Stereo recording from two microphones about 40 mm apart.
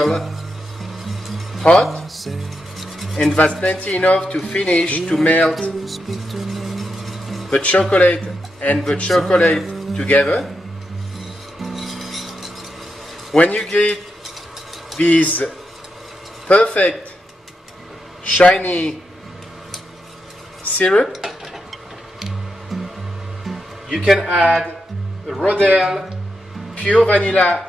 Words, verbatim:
hot, and that's plenty enough to finish to melt the chocolate and the chocolate together. When you get these perfect shiny syrup, you can add Rodelle pure vanilla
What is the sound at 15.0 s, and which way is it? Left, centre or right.
A man's voice, left.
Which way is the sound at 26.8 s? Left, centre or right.
Left.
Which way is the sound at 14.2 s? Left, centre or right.
Centre.